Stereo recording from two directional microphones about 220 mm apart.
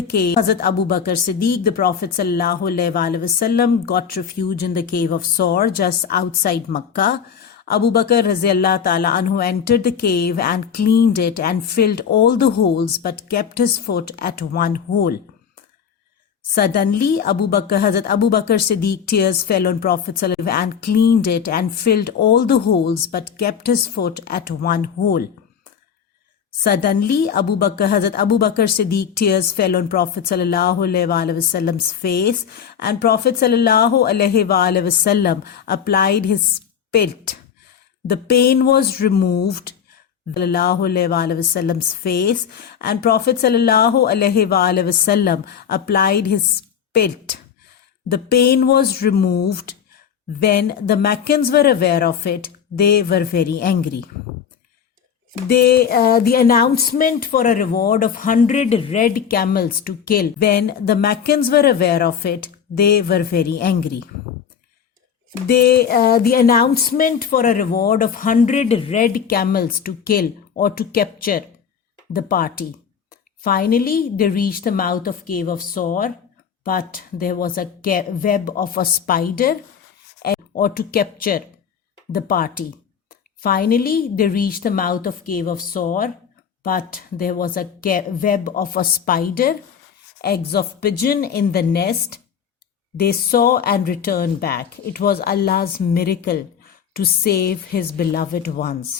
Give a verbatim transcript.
cave. Hazrat Abu Bakr Siddiq, the Prophet sallallahu alaihi wasallam, got refuge in the cave of Sawr just outside Makkah. Abu Bakr Raziallahu Ta'ala Anhu entered the cave and cleaned it and filled all the holes but kept his foot at one hole. Suddenly, Abu Bakr, Hazrat Abu Bakr Siddiq, tears fell on Prophet sallallahu alaihi wasallam and cleaned it and filled all the holes but kept his foot at one hole. Suddenly, Abu Bakr, Hazrat Abu Bakr Siddiq, tears fell on Prophet sallallahu alaihi wasallam's face, and Prophet sallallahu alaihi wasallam applied his spit. The pain was removed sallallahu alaihi wasallam's face, and Prophet sallallahu alaihi wasallam applied his spit. The pain was removed. When the Meccans were aware of it, they were very angry. They, uh, the announcement for a reward of one hundred red camels to kill. When the Meccans were aware of it, they were very angry. They, uh, the announcement for a reward of one hundred red camels to kill or to capture the party. Finally, they reached the mouth of cave of Sawr, but there was a web of a spider or to capture the party. Finally, they reached the mouth of cave of Sawr, but there was a web of a spider, eggs of pigeon in the nest. They saw and returned back. It was Allah's miracle to save his beloved ones.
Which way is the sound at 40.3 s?
45° left (ahead or behind).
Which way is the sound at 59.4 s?
45° left (ahead or behind).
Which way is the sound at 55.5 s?
45° left (ahead or behind).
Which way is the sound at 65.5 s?
45° left (ahead or behind).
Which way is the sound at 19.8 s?
45° left (ahead or behind).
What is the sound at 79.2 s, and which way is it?
A woman's voice, 40° left (ahead or behind).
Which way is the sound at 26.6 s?
45° left (ahead or behind).